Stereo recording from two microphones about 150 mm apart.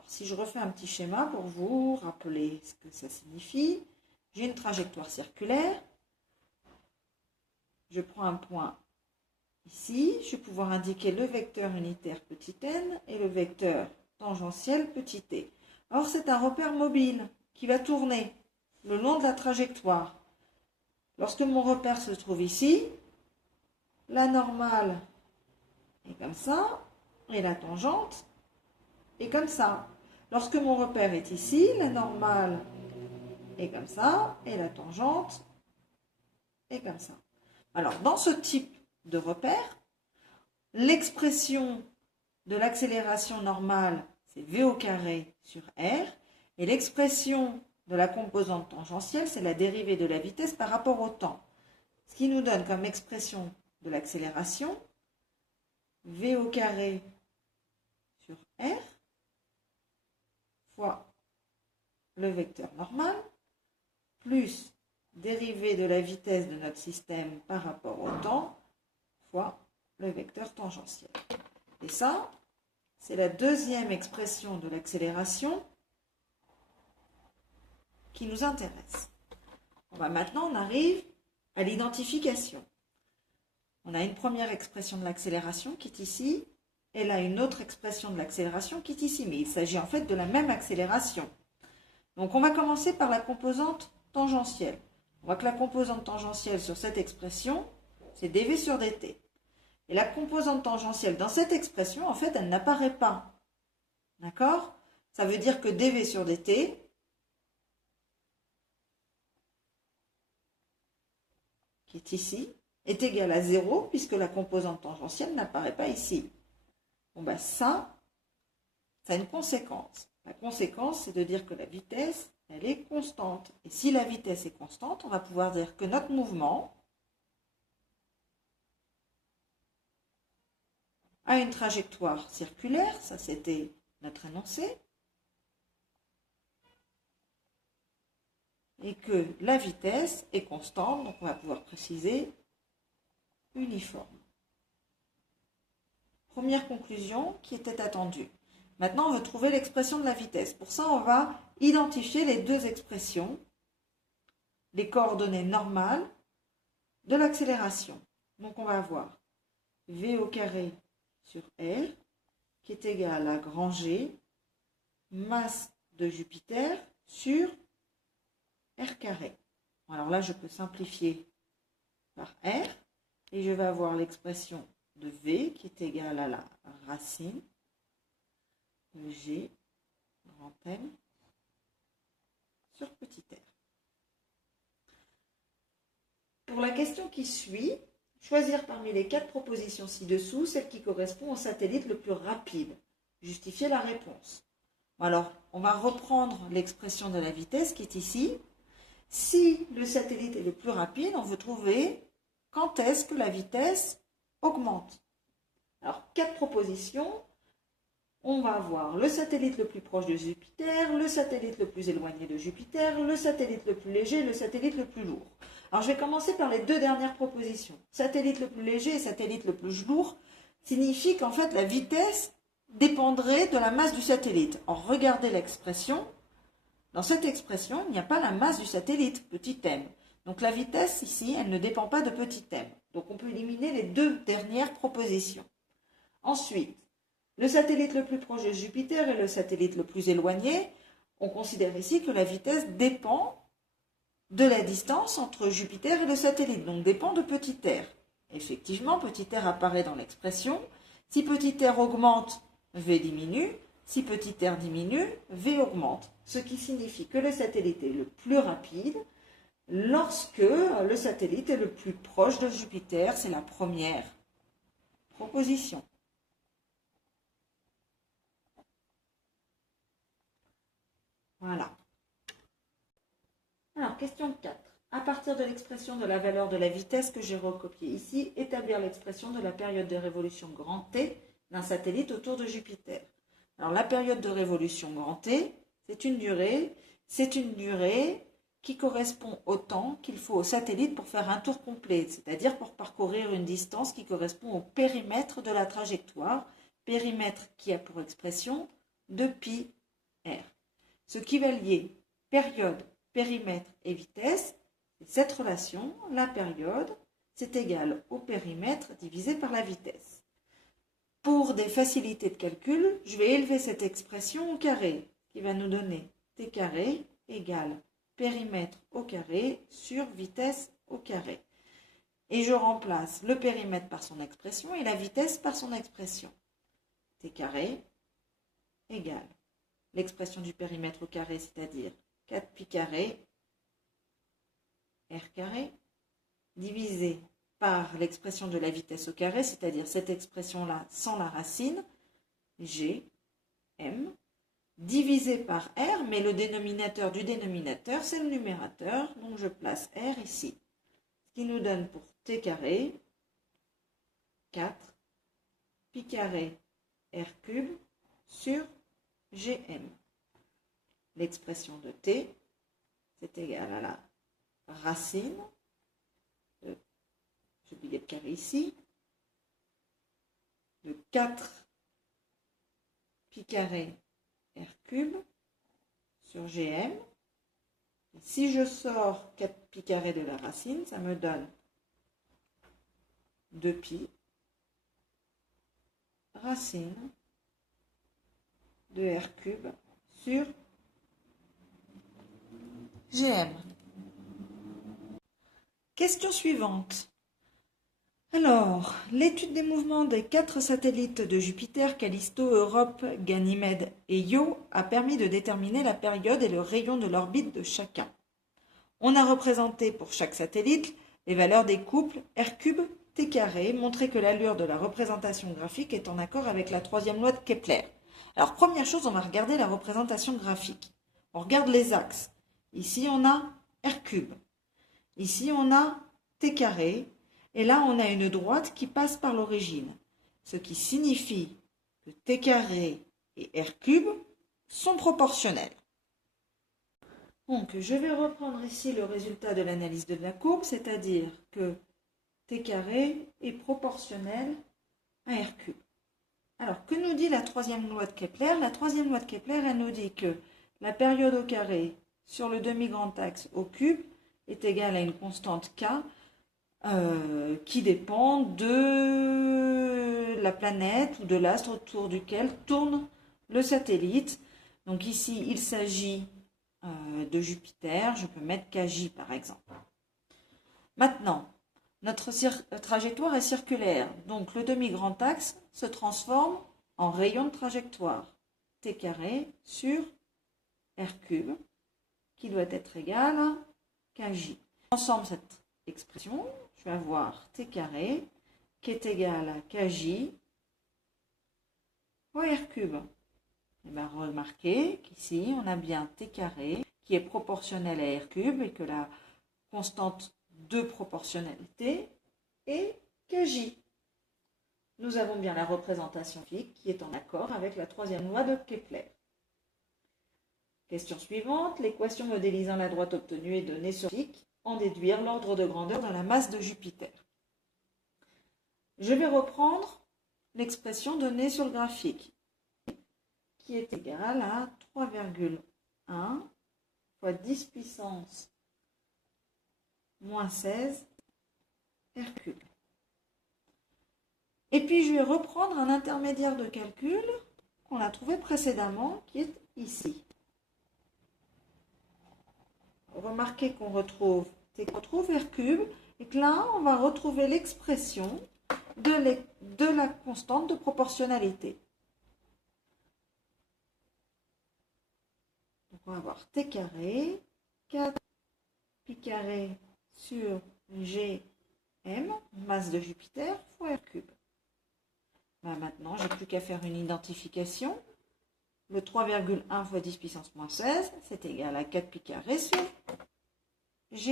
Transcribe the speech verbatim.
Si je refais un petit schéma pour vous rappeler ce que ça signifie, j'ai une trajectoire circulaire. Je prends un point ici, je vais pouvoir indiquer le vecteur unitaire petit n et le vecteur tangentiel petit t. Or, c'est un repère mobile qui va tourner le long de la trajectoire. Lorsque mon repère se trouve ici, la normale est comme ça et la tangente est comme ça. Lorsque mon repère est ici, la normale est comme ça et la tangente est comme ça. Alors, dans ce type de repère, l'expression de l'accélération normale, c'est v au carré sur r, et l'expression de la composante tangentielle, c'est la dérivée de la vitesse par rapport au temps. Ce qui nous donne comme expression de l'accélération v au carré sur r fois le vecteur normal plus dérivée de la vitesse de notre système par rapport au temps fois le vecteur tangentiel. Et ça, c'est la deuxième expression de l'accélération qui nous intéresse. Bon, bah maintenant, on arrive à l'identification. On a une première expression de l'accélération qui est ici, et là une autre expression de l'accélération qui est ici, mais il s'agit en fait de la même accélération. Donc on va commencer par la composante tangentielle. On voit que la composante tangentielle sur cette expression, c'est dv sur dt. Et la composante tangentielle dans cette expression, en fait, elle n'apparaît pas. D'accord? Ça veut dire que dv sur dt, qui est ici, est égal à zéro, puisque la composante tangentielle n'apparaît pas ici. Bon, ben ça, ça a une conséquence. La conséquence, c'est de dire que la vitesse, elle est constante. Et si la vitesse est constante, on va pouvoir dire que notre mouvement a une trajectoire circulaire, ça c'était notre énoncé, et que la vitesse est constante, donc on va pouvoir préciser uniforme. Première conclusion qui était attendue. Maintenant, on veut trouver l'expression de la vitesse. Pour ça, on va identifier les deux expressions, les coordonnées normales de l'accélération. Donc, on va avoir v au carré sur r qui est égal à grand G, masse de Jupiter sur r carré. Alors là, je peux simplifier par r et je vais avoir l'expression de v qui est égale à la racine de G grand M sur petit r. Pour la question qui suit, choisir parmi les quatre propositions ci-dessous celle qui correspond au satellite le plus rapide. Justifier la réponse. Alors, on va reprendre l'expression de la vitesse qui est ici. Si le satellite est le plus rapide, on veut trouver quand est-ce que la vitesse augmente. Alors, quatre propositions. On va avoir le satellite le plus proche de Jupiter, le satellite le plus éloigné de Jupiter, le satellite le plus léger, le satellite le plus lourd. Alors, je vais commencer par les deux dernières propositions. Satellite le plus léger et satellite le plus lourd signifie qu'en fait, la vitesse dépendrait de la masse du satellite. Or, regardez l'expression. Dans cette expression, il n'y a pas la masse du satellite, petit m. Donc, la vitesse, ici, elle ne dépend pas de petit m. Donc, on peut éliminer les deux dernières propositions. Ensuite, le satellite le plus proche de Jupiter et le satellite le plus éloigné, on considère ici que la vitesse dépend de la distance entre Jupiter et le satellite, donc dépend de petit r. Effectivement, petit r apparaît dans l'expression. Si petit r augmente, v diminue. Si petit r diminue, v augmente. Ce qui signifie que le satellite est le plus rapide lorsque le satellite est le plus proche de Jupiter. C'est la première proposition. Voilà. Alors, question quatre. À partir de l'expression de la valeur de la vitesse que j'ai recopiée ici, établir l'expression de la période de révolution grand T d'un satellite autour de Jupiter. Alors, la période de révolution grand T, c'est une durée, c'est une durée qui correspond au temps qu'il faut au satellite pour faire un tour complet, c'est-à-dire pour parcourir une distance qui correspond au périmètre de la trajectoire, périmètre qui a pour expression deux pi R. Ce qui va lier période, périmètre et vitesse, c'est cette relation, la période, c'est égal au périmètre divisé par la vitesse. Pour des facilités de calcul, je vais élever cette expression au carré, qui va nous donner t carré égale périmètre au carré sur vitesse au carré. Et je remplace le périmètre par son expression et la vitesse par son expression. T carré égale l'expression du périmètre au carré, c'est-à-dire quatre pi carré r carré, divisé par l'expression de la vitesse au carré, c'est-à-dire cette expression-là sans la racine, g, m, divisé par r, mais le dénominateur du dénominateur, c'est le numérateur, donc je place r ici. Ce qui nous donne pour t carré, quatre pi carré r cube sur gm. L'expression de t, c'est égal à la racine, de, j'ai oublié le carré ici, de quatre pi carré r cube sur gm. Et si je sors quatre pi carré de la racine, ça me donne deux pi racine de r cube sur gm. Question suivante. Alors, l'étude des mouvements des quatre satellites de Jupiter, Callisto, Europe, Ganymède et Io, a permis de déterminer la période et le rayon de l'orbite de chacun. On a représenté pour chaque satellite les valeurs des couples R cube, T carré, montré que l'allure de la représentation graphique est en accord avec la troisième loi de Kepler. Alors, première chose, on va regarder la représentation graphique. On regarde les axes. Ici, on a R cube. Ici, on a T carré. Et là, on a une droite qui passe par l'origine. Ce qui signifie que T carré et R cube sont proportionnels. Donc, je vais reprendre ici le résultat de l'analyse de la courbe, c'est-à-dire que T carré est proportionnel à R cube. Alors, que nous dit la troisième loi de Kepler? La troisième loi de Kepler, elle nous dit que la période au carré sur le demi-grand axe au cube est égale à une constante K euh, qui dépend de la planète ou de l'astre autour duquel tourne le satellite. Donc ici, il s'agit euh, de Jupiter. Je peux mettre K J par exemple. Maintenant, notre trajectoire est circulaire. Donc le demi-grand axe se transforme en rayon de trajectoire. T carré sur R cube qui doit être égal à K J. Ensemble, cette expression, je vais avoir T carré qui est égal à K J fois R cube. Et bien, remarquez qu'ici, on a bien T carré qui est proportionnel à R cube et que la constante de proportionnalité est K J. Nous avons bien la représentation physique qui est en accord avec la troisième loi de Kepler. Question suivante, l'équation modélisant la droite obtenue est donnée sur Fic, en déduire l'ordre de grandeur de la masse de Jupiter. Je vais reprendre l'expression donnée sur le graphique, qui est égale à trois virgule un fois dix puissance moins seize R cube. Et puis je vais reprendre un intermédiaire de calcul qu'on a trouvé précédemment, qui est ici. Remarquez qu'on retrouve, qu'on retrouve R cube et que là, on va retrouver l'expression de, de la constante de proportionnalité. Donc, on va avoir T carré, quatre pi carré sur G M, masse de Jupiter, fois R cube. Ben maintenant, je n'ai plus qu'à faire une identification. Le trois virgule un fois dix puissance moins seize, c'est égal à quatre pi carré sur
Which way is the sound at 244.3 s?
35° left (ahead or behind).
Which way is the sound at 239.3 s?
45° left (ahead or behind).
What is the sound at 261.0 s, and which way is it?
A man's voice, 55° left (ahead or behind).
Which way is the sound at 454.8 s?
45° left (ahead or behind).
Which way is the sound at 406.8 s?
45° left (ahead or behind).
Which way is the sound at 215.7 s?
50° left (ahead or behind).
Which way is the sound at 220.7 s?
50° left (ahead or behind).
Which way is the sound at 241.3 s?
50° left (ahead or behind).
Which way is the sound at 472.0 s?
35° left (ahead or behind).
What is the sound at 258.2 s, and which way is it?
A man's voice, 55° left (ahead or behind).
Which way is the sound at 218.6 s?
45° left (ahead or behind).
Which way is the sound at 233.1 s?
55° left (ahead or behind).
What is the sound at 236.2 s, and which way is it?
Speech, 55° left (ahead or behind).